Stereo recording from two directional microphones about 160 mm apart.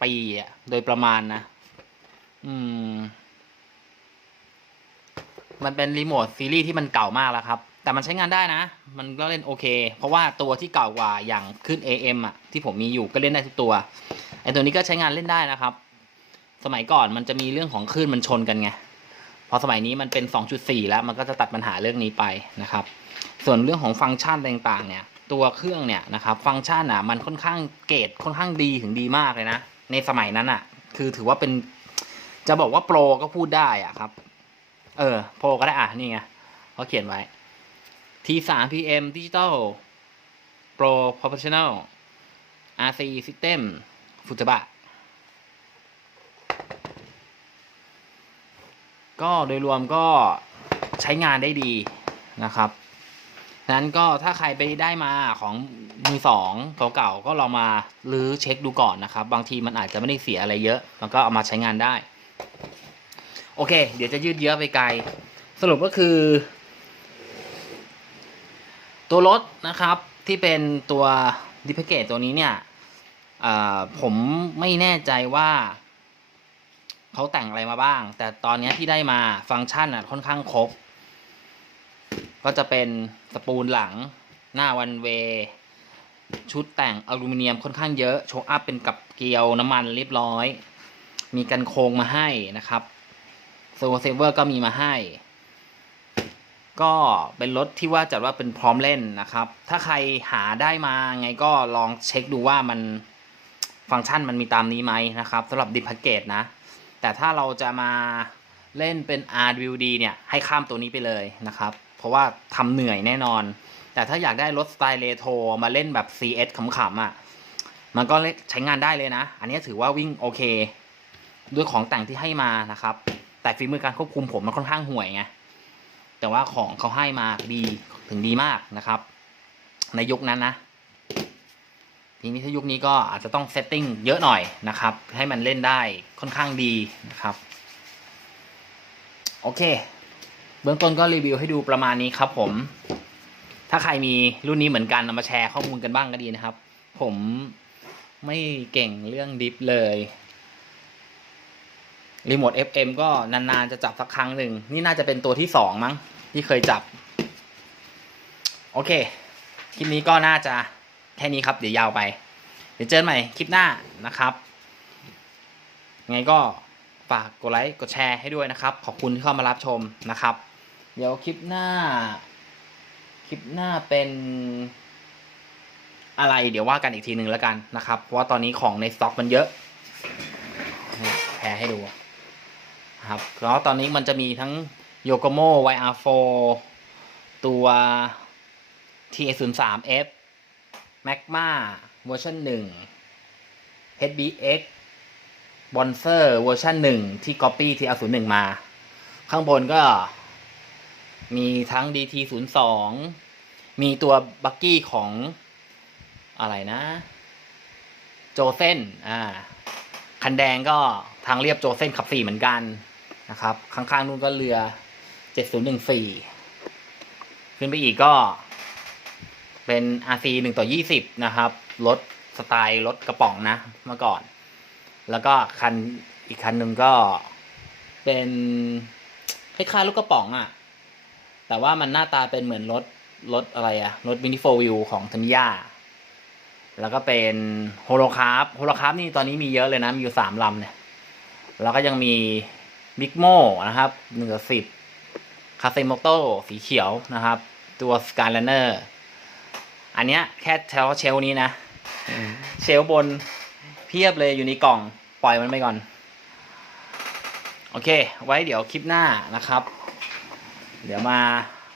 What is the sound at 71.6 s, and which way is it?
Speech, 20° right (ahead or behind).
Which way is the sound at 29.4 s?
5° right (ahead or behind).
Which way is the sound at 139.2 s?
20° left (ahead or behind).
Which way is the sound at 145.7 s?
30° right (ahead or behind).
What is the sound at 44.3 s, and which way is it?
Speech, 45° right (ahead or behind).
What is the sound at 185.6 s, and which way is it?
Speech, 30° right (ahead or behind).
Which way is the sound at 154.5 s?
15° left (ahead or behind).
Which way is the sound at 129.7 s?
15° right (ahead or behind).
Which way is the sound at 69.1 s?
5° left (ahead or behind).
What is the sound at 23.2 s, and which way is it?
Speech, 25° right (ahead or behind).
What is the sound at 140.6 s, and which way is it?
Speech, 30° left (ahead or behind).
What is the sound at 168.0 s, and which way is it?
Speech, 5° right (ahead or behind).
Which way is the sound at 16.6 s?
40° right (ahead or behind).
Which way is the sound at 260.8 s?
15° right (ahead or behind).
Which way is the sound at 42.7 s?
50° right (ahead or behind).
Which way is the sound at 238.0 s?
10° left (ahead or behind).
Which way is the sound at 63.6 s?
15° left (ahead or behind).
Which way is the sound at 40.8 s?
50° right (ahead or behind).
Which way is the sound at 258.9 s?
25° right (ahead or behind).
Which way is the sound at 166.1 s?
30° right (ahead or behind).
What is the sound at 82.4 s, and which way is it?
Speech, 20° right (ahead or behind).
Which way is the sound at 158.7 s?
10° right (ahead or behind).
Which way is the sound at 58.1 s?
20° right (ahead or behind).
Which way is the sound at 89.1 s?
35° right (ahead or behind).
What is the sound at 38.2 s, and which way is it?
Speech, 40° right (ahead or behind).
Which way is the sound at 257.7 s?
5° left (ahead or behind).